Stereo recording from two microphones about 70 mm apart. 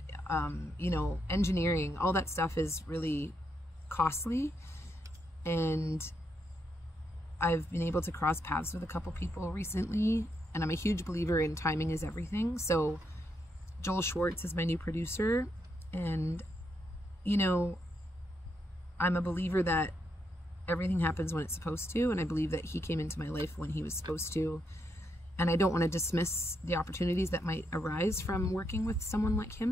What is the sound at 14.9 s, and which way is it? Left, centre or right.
A woman's voice, left.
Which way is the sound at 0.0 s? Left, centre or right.
Left.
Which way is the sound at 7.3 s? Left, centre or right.
Left.